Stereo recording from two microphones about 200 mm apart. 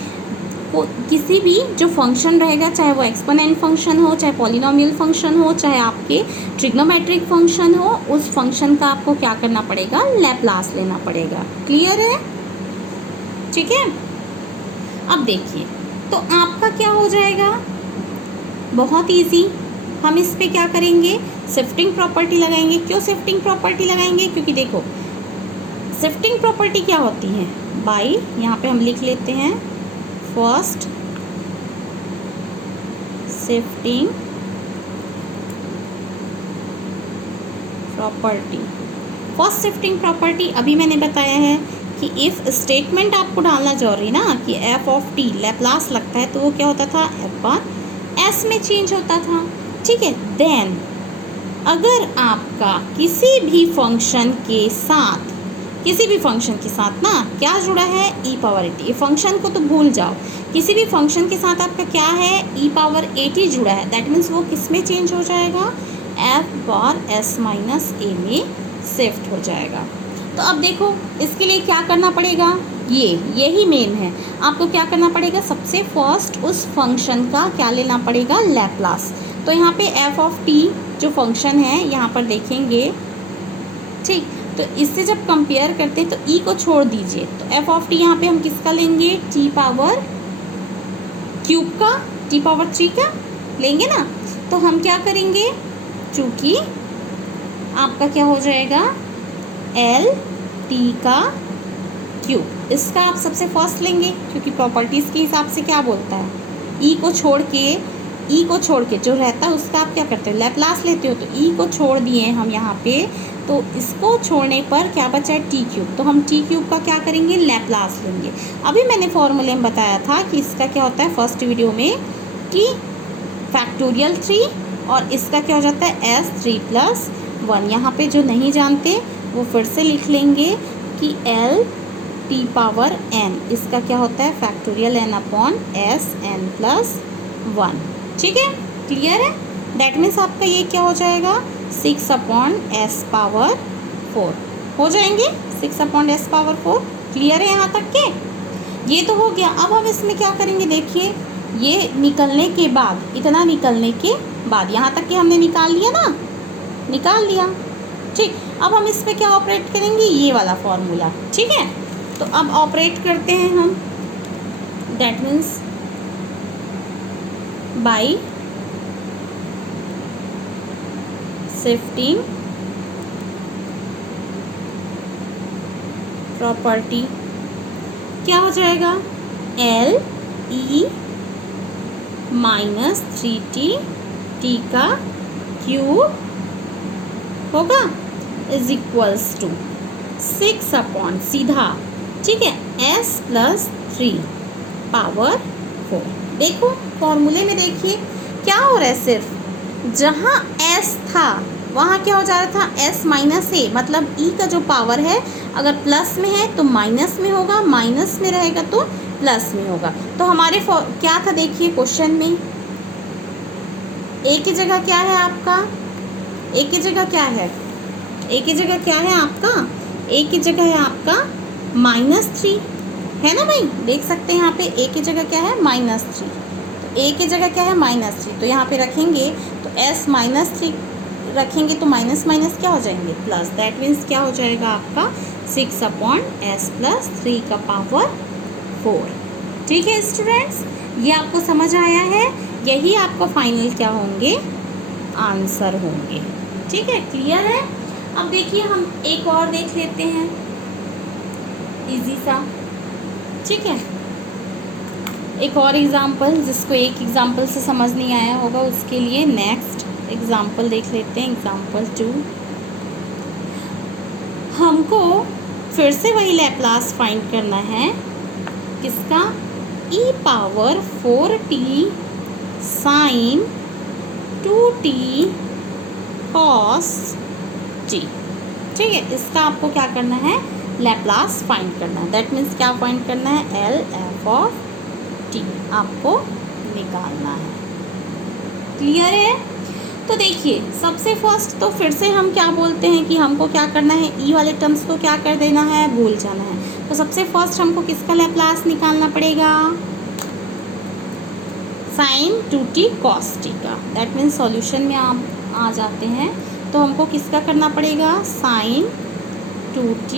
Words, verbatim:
किसी भी जो फंक्शन रहेगा, चाहे वो एक्सपोनेंट फंक्शन हो, चाहे पॉलिनोमियल फंक्शन हो, चाहे आपके ट्रिग्नोमेट्रिक फंक्शन हो, उस फंक्शन का आपको क्या करना पड़ेगा, लैप्लास लेना पड़ेगा। क्लियर है? ठीक है। अब देखिए तो आपका क्या हो जाएगा, बहुत इजी। हम इस पे क्या करेंगे, शिफ्टिंग प्रॉपर्टी लगाएंगे। क्यों शिफ्टिंग प्रॉपर्टी लगाएंगे? क्योंकि देखो शिफ्टिंग प्रॉपर्टी क्या होती है, बाई, यहाँ पे हम लिख लेते हैं first shifting property. First shifting property अभी मैंने बताया है कि इफ़ स्टेटमेंट आपको डालना जरूरी ना कि एफ ऑफ टी लैप्लास लगता है, तो वो क्या होता था, एफ बार एस में चेंज होता था। ठीक है। देन अगर आपका किसी भी फंक्शन के साथ किसी भी फंक्शन के साथ ना क्या जुड़ा है, ई पावर एटी। ये फंक्शन को तो भूल जाओ, किसी भी फंक्शन के साथ आपका क्या है, ई पावर एटी जुड़ा है, दैट मीन्स वो किस में चेंज हो जाएगा, एफ बार एस माइनस ए में शिफ्ट हो जाएगा। तो अब देखो इसके लिए क्या करना पड़ेगा, ये यही मेन है। आपको क्या करना पड़ेगा, सबसे फर्स्ट उस फंक्शन का क्या लेना पड़ेगा, लैप्लास। तो यहाँ पे एफ ऑफ टी जो फंक्शन है यहाँ पर देखेंगे, ठीक, तो इससे जब कंपेयर करते हैं तो ई को छोड़ दीजिए, तो एफ ऑफ टी यहाँ पे हम किसका लेंगे, टी पावर क्यूब का, टी पावर थ्री का लेंगे ना। तो हम क्या करेंगे, चूँकि आपका क्या हो जाएगा, एल टी का क्यूब, इसका आप सबसे फर्स्ट लेंगे क्योंकि प्रॉपर्टीज़ के हिसाब से क्या बोलता है, ई को छोड़ के ई को छोड़ के जो रहता है उसका आप क्या करते हो, लैप्लास लेते हो। तो ई को छोड़ दिए हम यहाँ पे, तो इसको छोड़ने पर क्या बचा है, टी क्यूब। तो हम टी क्यूब का क्या करेंगे, लैप्लास लेंगे। अभी मैंने फॉर्मूले में बताया था कि इसका क्या होता है, फर्स्ट वीडियो में टी फैक्टोरियल थ्री और इसका क्या हो जाता है, एस थ्री प्लस वन। यहाँ पे जो नहीं जानते वो फिर से लिख लेंगे कि एल टी पावर एन, इसका क्या होता है, factorial N upon S N plus one. ठीक है, क्लियर है। दैट मीन्स आपका ये क्या हो जाएगा, six upon S power four हो जाएंगे, six upon S power four. Clear है यहाँ तक के? ये तो हो गया। अब हम इसमें क्या करेंगे, देखिए ये निकलने के बाद, इतना निकलने के बाद, यहाँ तक के हमने निकाल लिया ना, निकाल लिया। ठीक, अब हम इस पर क्या ऑपरेट करेंगे, ये वाला फॉर्मूला। ठीक है, तो अब ऑपरेट करते हैं हम, that means by shifting property. क्या हो जाएगा, L E minus three T T का क्यूब होगा is equals to six upon सीधा, ठीक है, S plus three power four. देखो फॉर्मूले में देखिए क्या हो रहा है, सिर्फ जहाँ एस था वहाँ क्या हो जा रहा था, एस माइनस ए, मतलब ई का जो पावर है अगर प्लस में है तो माइनस में होगा, माइनस में रहेगा तो प्लस में होगा। तो हमारे क्या था, देखिए क्वेश्चन में ए की जगह क्या है आपका, ए की जगह क्या है, ए की जगह क्या है आपका, ए की जगह है आपका माइनस थ्री, है ना भाई, देख सकते हैं यहाँ पे ए की जगह क्या है, माइनस थ्री। तो ए की जगह क्या है, माइनस थ्री, तो यहाँ पे रखेंगे तो एस माइनस थ्री रखेंगे तो माइनस माइनस क्या हो जाएंगे, प्लस। दैट मीन्स क्या हो जाएगा आपका six upon S plus three का पावर फोर। ठीक है स्टूडेंट्स, ये आपको समझ आया है, यही आपका फाइनल क्या होंगे, आंसर होंगे। ठीक है, क्लियर है। अब देखिए हम एक और देख लेते हैं इजी सा। ठीक है, एक और एग्जाम्पल, जिसको एक एग्जाम्पल से समझ नहीं आया होगा उसके लिए नेक्स्ट एग्जाम्पल देख लेते हैं, एग्जाम्पल टू। हमको फिर से वही लैप्लास फाइंड करना है, किसका, ई power four T sign to T cos T. ठीक है, इसका आपको क्या करना है, लैप्लास फाइंड करना है। दैट मीन्स क्या फाइंड करना है, एल एफ ऑफ टी आपको निकालना है। क्लियर है। तो देखिए सबसे फर्स्ट तो फिर से हम क्या बोलते हैं कि हमको क्या करना है, ई वाले टर्म्स को क्या कर देना है, भूल जाना है। तो सबसे फर्स्ट हमको किसका लैप्लास निकालना पड़ेगा, sign to T cos T का। दैट मीन्स सॉल्यूशन में आप आ जाते हैं तो हमको किसका करना पड़ेगा, साइन टू टी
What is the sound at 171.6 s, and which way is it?
A woman's voice, 25° right (ahead or behind).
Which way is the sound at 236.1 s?
30° right (ahead or behind).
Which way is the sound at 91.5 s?
30° right (ahead or behind).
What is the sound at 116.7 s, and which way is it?
A woman's voice, 30° right (ahead or behind).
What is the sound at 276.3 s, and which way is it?
A woman's voice, 30° right (ahead or behind).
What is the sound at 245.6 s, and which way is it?
A woman's voice, 25° right (ahead or behind).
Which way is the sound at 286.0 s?
30° right (ahead or behind).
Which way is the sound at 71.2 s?
25° right (ahead or behind).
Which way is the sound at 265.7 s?
35° right (ahead or behind).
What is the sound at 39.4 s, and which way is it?
A woman's voice, 30° right (ahead or behind).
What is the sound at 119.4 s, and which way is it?
A woman's voice, 30° right (ahead or behind).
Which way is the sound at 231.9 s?
30° right (ahead or behind).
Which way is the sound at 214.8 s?
20° right (ahead or behind).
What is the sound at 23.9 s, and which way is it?
A woman's voice, 30° right (ahead or behind).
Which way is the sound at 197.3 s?
20° right (ahead or behind).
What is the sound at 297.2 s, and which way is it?
A woman's voice, 30° right (ahead or behind).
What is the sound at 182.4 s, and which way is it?
A woman's voice, 30° right (ahead or behind).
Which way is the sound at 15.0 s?
35° right (ahead or behind).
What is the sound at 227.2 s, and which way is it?
A woman's voice, 10° right (ahead or behind).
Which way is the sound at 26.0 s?
25° right (ahead or behind).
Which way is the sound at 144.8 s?
30° right (ahead or behind).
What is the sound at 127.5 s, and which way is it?
A woman's voice, 30° right (ahead or behind).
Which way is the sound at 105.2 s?
30° right (ahead or behind).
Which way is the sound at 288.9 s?
40° right (ahead or behind).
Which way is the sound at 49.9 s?
35° right (ahead or behind).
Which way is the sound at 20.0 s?
40° right (ahead or behind).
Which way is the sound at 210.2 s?
15° right (ahead or behind).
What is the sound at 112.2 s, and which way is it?
A woman's voice, 30° right (ahead or behind).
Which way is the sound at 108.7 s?
30° right (ahead or behind).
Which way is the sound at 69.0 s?
35° right (ahead or behind).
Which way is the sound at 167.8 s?
25° right (ahead or behind).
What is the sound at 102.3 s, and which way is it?
A woman's voice, 35° right (ahead or behind).